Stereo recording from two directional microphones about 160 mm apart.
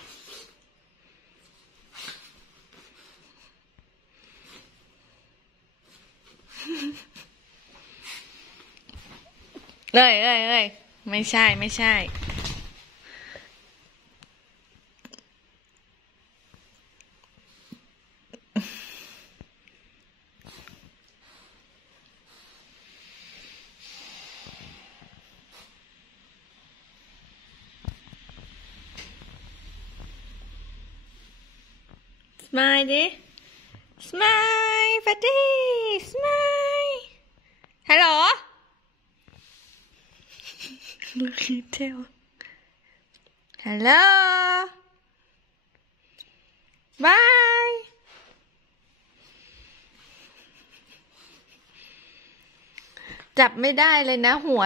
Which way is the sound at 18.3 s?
10° right (ahead or behind).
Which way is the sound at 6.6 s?
15° right (ahead or behind).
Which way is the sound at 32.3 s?
10° left (ahead or behind).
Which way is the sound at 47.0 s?
25° right (ahead or behind).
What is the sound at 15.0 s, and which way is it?
Clicking, 10° right (ahead or behind).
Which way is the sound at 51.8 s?
10° right (ahead or behind).